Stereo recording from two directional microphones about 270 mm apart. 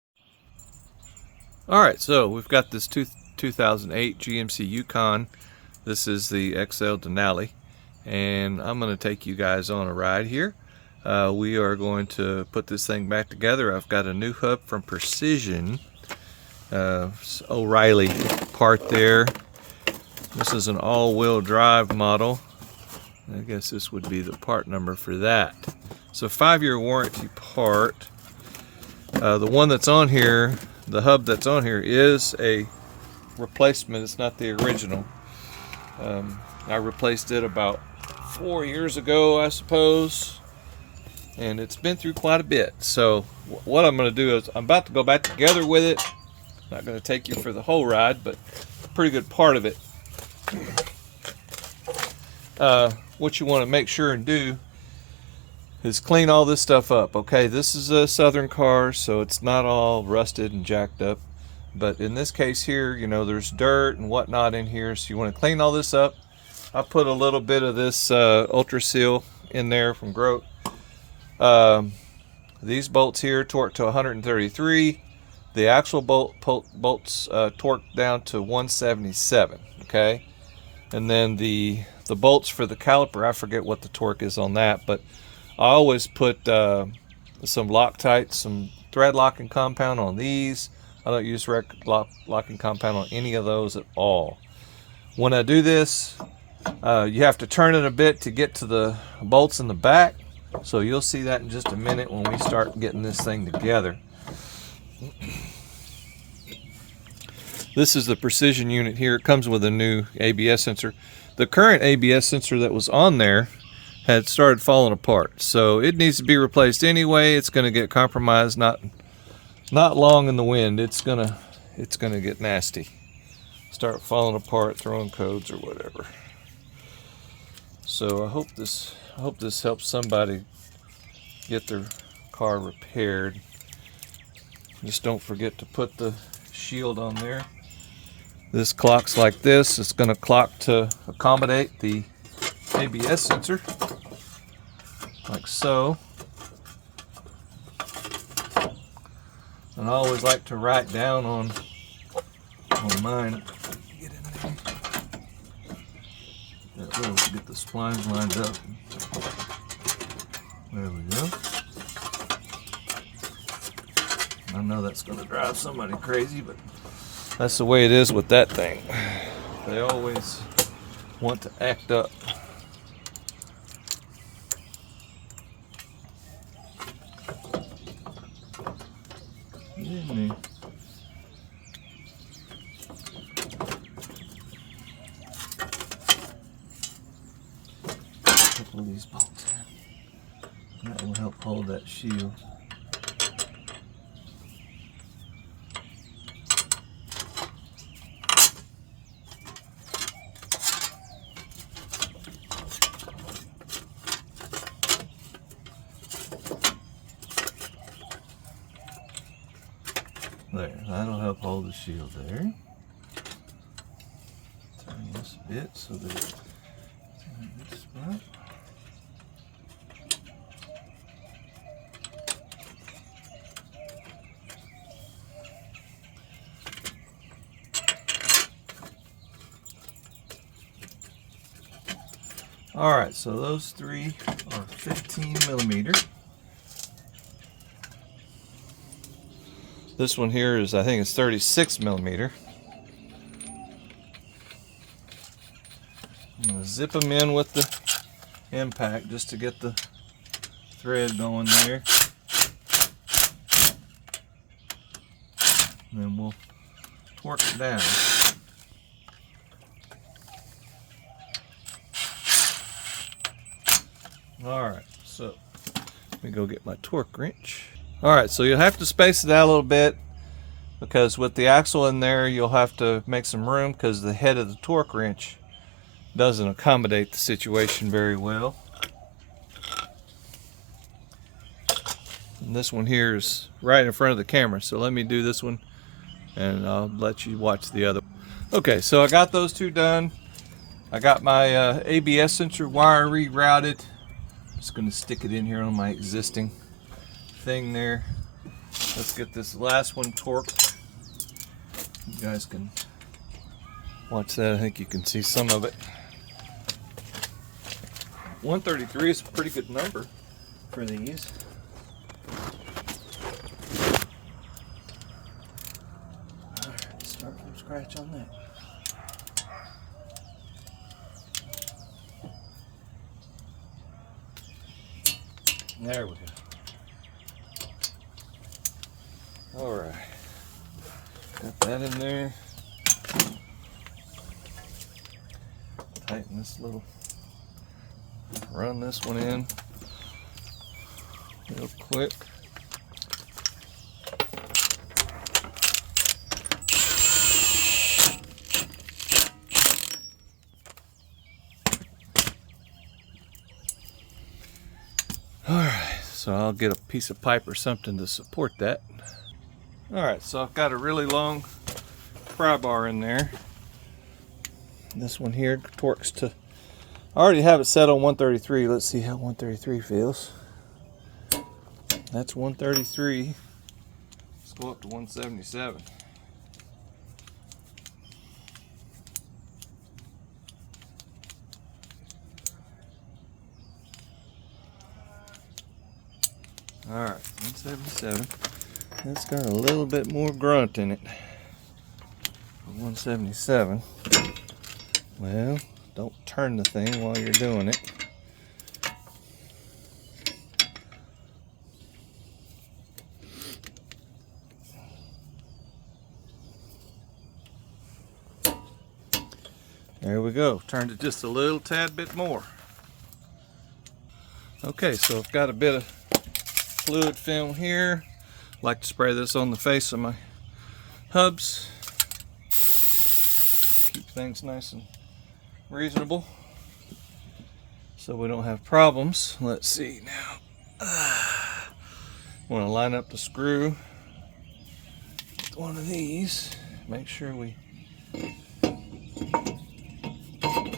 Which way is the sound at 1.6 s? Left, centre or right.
Right.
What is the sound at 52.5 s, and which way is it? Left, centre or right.
Speech, right.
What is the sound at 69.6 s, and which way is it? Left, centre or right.
Speech, right.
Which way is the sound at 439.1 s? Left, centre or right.
Centre.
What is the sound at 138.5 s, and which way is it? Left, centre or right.
Speech, right.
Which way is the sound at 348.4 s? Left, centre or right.
Centre.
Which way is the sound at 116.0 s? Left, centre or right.
Right.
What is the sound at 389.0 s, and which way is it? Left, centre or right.
Mechanisms, centre.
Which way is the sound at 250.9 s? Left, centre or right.
Right.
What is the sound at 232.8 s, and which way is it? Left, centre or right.
Speech, right.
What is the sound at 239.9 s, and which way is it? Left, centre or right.
Speech, right.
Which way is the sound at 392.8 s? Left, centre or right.
Centre.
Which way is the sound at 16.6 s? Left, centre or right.
Right.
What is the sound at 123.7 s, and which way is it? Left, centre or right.
Speech, right.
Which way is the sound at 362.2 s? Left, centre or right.
Centre.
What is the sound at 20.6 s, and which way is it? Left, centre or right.
Speech, right.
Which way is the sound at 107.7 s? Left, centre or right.
Right.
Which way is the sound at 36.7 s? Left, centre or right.
Right.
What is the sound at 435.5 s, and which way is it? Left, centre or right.
Speech, right.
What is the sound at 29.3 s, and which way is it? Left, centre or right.
Speech, right.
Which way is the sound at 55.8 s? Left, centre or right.
Right.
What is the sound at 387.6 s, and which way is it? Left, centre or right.
Speech, centre.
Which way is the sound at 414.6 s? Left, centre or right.
Right.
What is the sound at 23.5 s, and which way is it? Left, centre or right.
Speech, right.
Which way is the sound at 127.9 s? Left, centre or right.
Right.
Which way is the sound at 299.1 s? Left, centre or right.
Right.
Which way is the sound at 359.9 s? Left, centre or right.
Centre.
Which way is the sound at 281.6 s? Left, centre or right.
Right.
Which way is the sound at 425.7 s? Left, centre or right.
Right.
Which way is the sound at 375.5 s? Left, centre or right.
Centre.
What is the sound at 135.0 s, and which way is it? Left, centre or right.
Speech, right.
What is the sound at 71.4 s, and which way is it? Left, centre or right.
Speech, right.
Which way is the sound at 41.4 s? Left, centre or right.
Right.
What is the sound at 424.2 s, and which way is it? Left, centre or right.
Speech, right.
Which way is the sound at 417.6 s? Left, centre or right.
Right.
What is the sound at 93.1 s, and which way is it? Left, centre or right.
Speech, right.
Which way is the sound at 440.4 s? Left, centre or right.
Centre.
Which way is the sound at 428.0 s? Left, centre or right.
Right.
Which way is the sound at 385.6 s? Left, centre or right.
Right.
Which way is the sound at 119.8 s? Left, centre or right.
Right.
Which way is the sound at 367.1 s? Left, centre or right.
Centre.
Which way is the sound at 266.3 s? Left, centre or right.
Right.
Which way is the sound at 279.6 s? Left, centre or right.
Centre.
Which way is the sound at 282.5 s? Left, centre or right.
Right.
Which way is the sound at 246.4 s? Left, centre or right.
Right.